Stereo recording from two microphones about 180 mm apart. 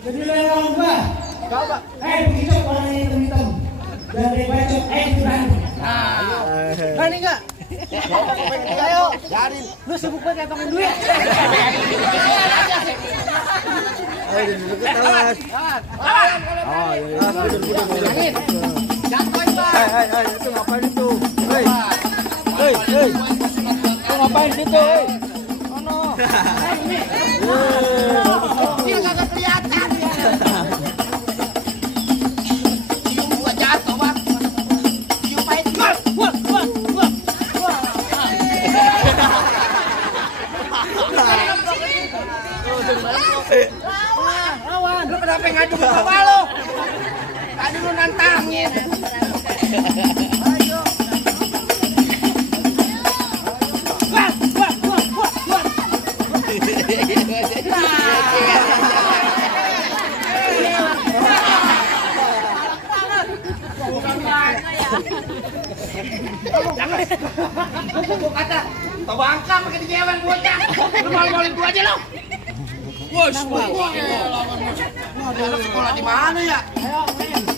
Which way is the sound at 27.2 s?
60° right (ahead or behind).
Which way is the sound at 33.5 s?
25° right (ahead or behind).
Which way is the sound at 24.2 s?
35° left (ahead or behind).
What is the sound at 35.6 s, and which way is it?
Music, centre (ahead or behind).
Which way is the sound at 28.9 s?
25° right (ahead or behind).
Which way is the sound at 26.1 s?
60° right (ahead or behind).